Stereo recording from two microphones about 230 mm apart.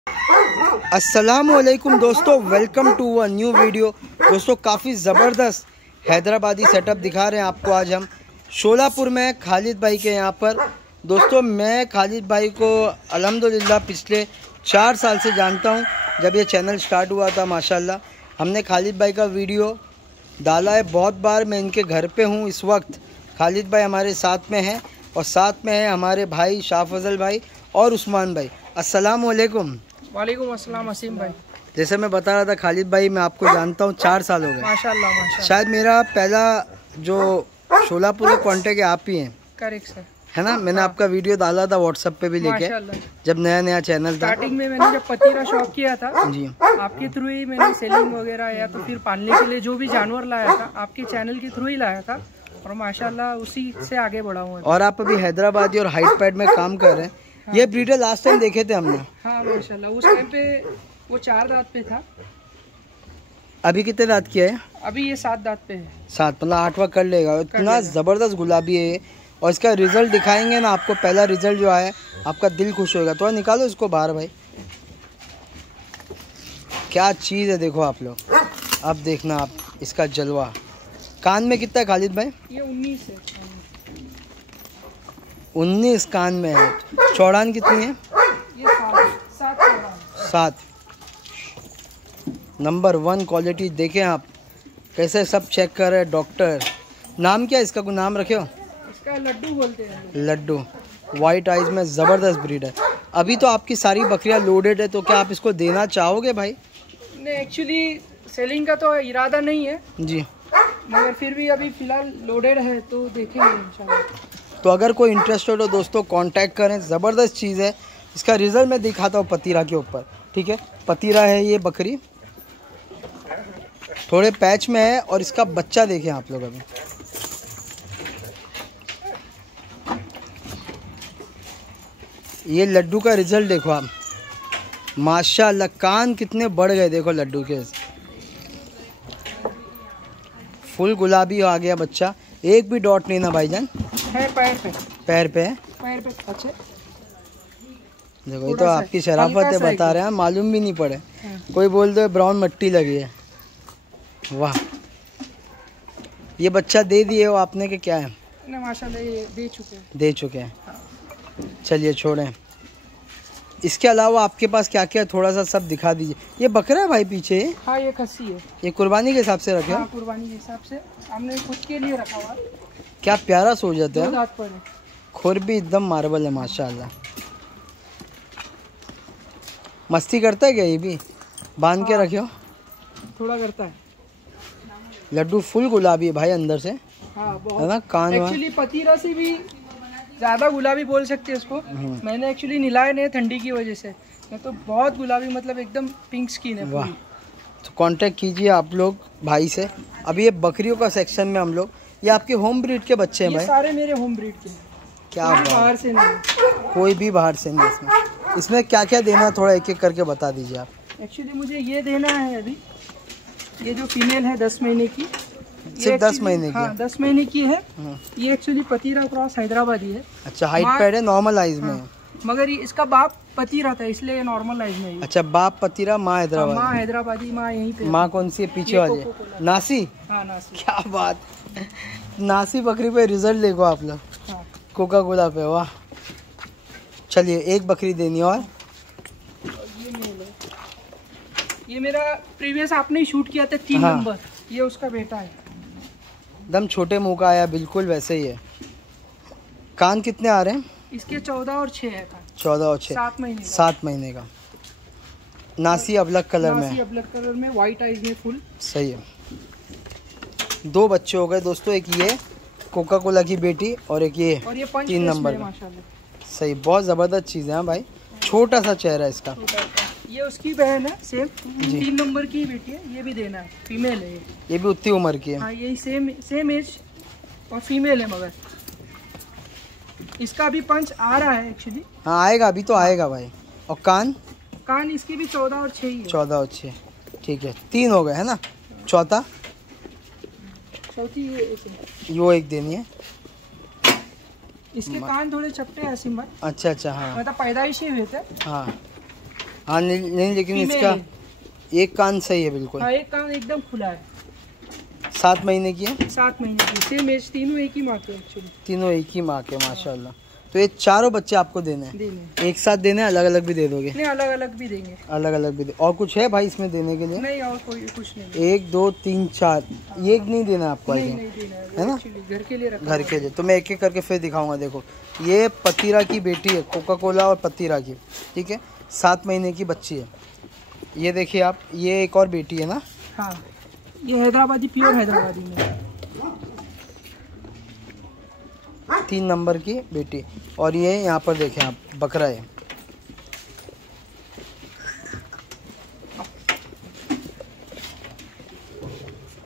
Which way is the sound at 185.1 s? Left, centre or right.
Centre.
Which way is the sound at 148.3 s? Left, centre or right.
Centre.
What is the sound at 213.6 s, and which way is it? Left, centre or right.
Speech, centre.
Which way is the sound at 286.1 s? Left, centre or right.
Centre.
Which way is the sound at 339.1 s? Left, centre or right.
Centre.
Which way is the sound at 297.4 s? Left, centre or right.
Centre.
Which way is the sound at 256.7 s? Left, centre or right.
Right.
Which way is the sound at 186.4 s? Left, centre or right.
Centre.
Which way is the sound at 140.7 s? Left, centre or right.
Centre.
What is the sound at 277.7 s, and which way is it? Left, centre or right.
Speech, centre.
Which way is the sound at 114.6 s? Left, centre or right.
Centre.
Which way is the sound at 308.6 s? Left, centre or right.
Centre.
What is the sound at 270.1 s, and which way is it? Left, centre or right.
Speech, centre.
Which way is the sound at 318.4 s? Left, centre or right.
Centre.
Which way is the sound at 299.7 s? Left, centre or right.
Centre.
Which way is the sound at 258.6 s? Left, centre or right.
Centre.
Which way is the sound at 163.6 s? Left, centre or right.
Centre.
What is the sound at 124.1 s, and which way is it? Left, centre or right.
Speech, centre.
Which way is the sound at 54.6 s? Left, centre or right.
Centre.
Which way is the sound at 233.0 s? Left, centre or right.
Centre.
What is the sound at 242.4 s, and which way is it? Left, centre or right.
Speech, centre.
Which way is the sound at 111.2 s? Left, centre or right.
Centre.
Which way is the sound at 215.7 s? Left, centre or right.
Centre.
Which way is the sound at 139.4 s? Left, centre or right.
Right.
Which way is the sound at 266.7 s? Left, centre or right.
Centre.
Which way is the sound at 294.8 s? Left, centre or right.
Right.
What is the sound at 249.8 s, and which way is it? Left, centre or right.
Speech, centre.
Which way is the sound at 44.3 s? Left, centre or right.
Centre.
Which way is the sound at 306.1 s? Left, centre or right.
Right.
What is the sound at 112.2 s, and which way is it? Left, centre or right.
Speech, left.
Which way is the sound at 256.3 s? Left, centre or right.
Centre.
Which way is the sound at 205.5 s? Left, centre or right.
Right.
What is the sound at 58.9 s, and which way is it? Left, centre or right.
Speech, right.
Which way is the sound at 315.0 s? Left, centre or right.
Centre.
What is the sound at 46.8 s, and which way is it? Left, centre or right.
Speech, centre.